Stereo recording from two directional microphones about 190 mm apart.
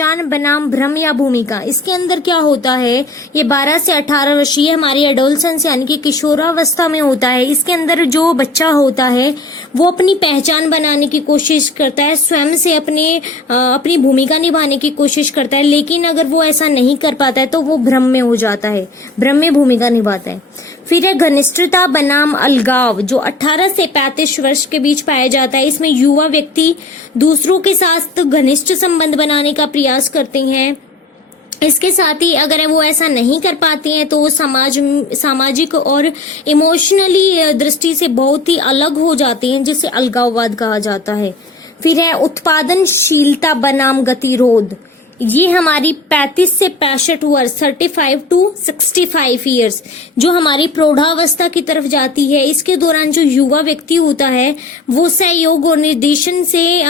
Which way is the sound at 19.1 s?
15° left (ahead or behind).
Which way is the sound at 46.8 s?
35° left (ahead or behind).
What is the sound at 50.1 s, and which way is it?
Speech, 30° left (ahead or behind).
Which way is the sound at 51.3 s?
40° left (ahead or behind).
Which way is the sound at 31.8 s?
40° left (ahead or behind).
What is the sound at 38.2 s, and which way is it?
A woman's voice, 35° left (ahead or behind).